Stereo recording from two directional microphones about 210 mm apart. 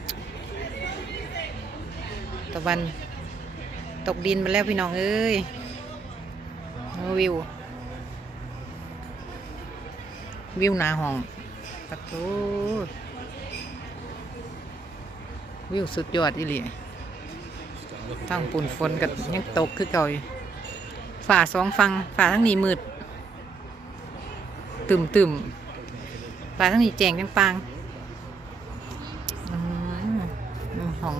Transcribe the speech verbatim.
ตะวันตกดินมาแล้วพี่น้องเอ้ยวิววิวหน้าห้องประตูวิวสุดยอดอีหลีทั้งปุ่นฝนกับยังตกคือเก่าอยู่ฝ่าสองฟังฝ่าทั้งนี้มืดตึมตึมฝ่าทั้งนี้แจงจังปางห้อง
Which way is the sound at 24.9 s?
5° left (ahead or behind).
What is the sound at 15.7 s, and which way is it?
Speech, 25° left (ahead or behind).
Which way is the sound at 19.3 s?
20° left (ahead or behind).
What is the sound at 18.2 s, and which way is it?
A woman's voice, 5° left (ahead or behind).